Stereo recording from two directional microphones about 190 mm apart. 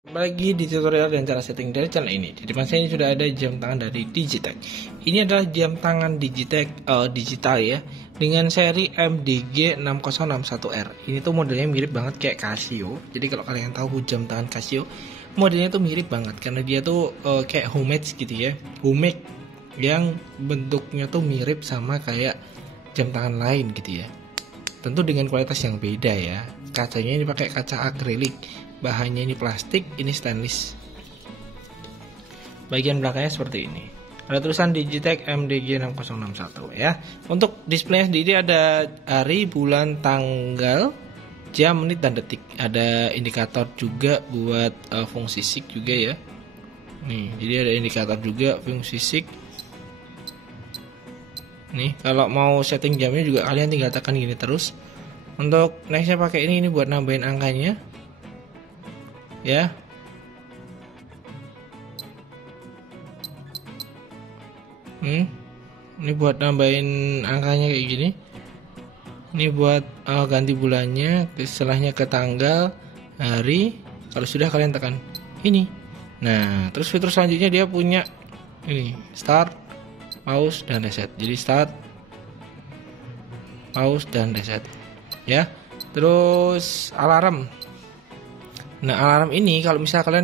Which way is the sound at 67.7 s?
30° right (ahead or behind).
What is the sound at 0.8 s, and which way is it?
Speech, 35° right (ahead or behind).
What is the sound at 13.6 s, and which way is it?
Speech, 35° right (ahead or behind).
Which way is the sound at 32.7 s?
5° right (ahead or behind).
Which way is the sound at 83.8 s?
40° right (ahead or behind).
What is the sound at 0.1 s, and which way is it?
Speech, 10° right (ahead or behind).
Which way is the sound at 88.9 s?
40° right (ahead or behind).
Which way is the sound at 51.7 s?
35° right (ahead or behind).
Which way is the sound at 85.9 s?
40° right (ahead or behind).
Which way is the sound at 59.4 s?
35° right (ahead or behind).